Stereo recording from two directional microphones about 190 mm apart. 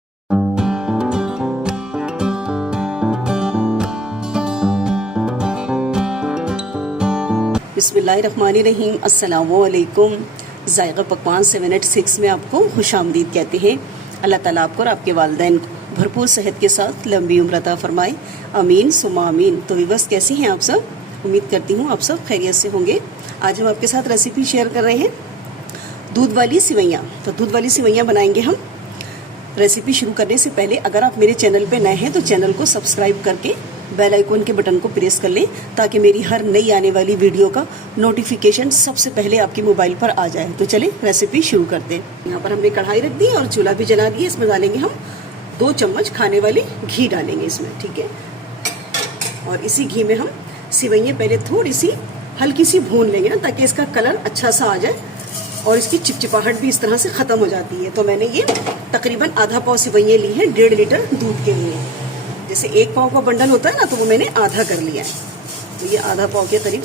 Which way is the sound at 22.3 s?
50° right (ahead or behind).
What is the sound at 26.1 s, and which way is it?
A woman's voice, 45° right (ahead or behind).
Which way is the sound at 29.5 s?
50° right (ahead or behind).